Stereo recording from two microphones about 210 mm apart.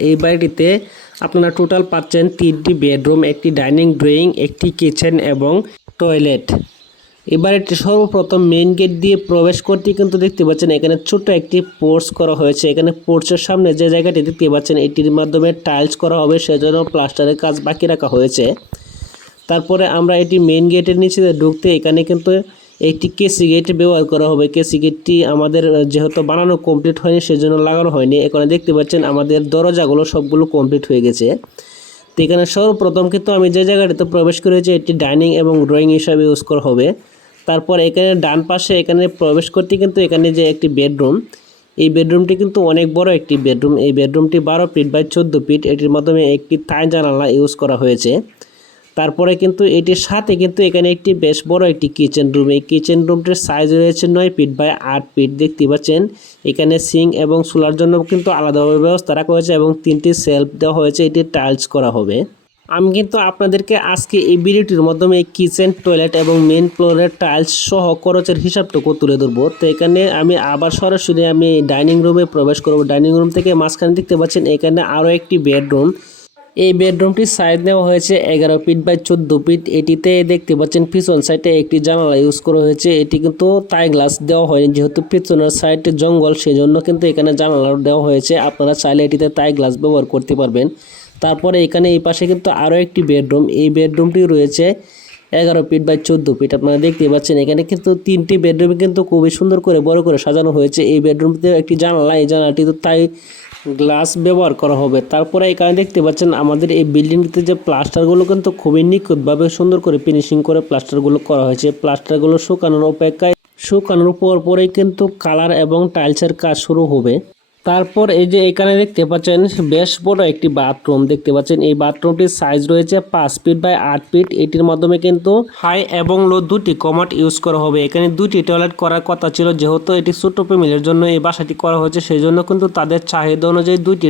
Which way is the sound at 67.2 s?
35° left (ahead or behind).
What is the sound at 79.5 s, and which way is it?
Speech, 90° left.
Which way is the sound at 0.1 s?
40° left (ahead or behind).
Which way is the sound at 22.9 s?
35° left (ahead or behind).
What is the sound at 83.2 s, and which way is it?
Speech, 35° left (ahead or behind).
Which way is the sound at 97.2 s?
90° left.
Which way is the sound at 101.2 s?
35° left (ahead or behind).